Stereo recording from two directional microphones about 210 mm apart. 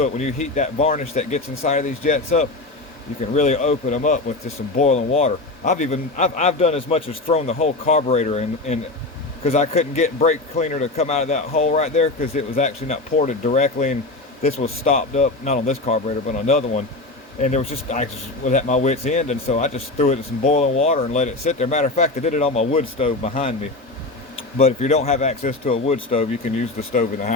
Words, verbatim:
But when you heat that varnish that gets inside of these jets up, you can really open them up with just some boiling water. I've even I've, I've done as much as thrown the whole carburetor in, in because I couldn't get brake cleaner to come out of that hole right there because it was actually not ported directly, and this was stopped up, not on this carburetor but on another one, and there was just I just was at my wit's end, and so I just threw it in some boiling water and let it sit there. Matter of fact, I did it on my wood stove behind me. But if you don't have access to a wood stove, you can use the stove in the house.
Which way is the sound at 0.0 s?
35° left (ahead or behind).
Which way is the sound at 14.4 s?
30° left (ahead or behind).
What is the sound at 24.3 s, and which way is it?
Speech, 30° left (ahead or behind).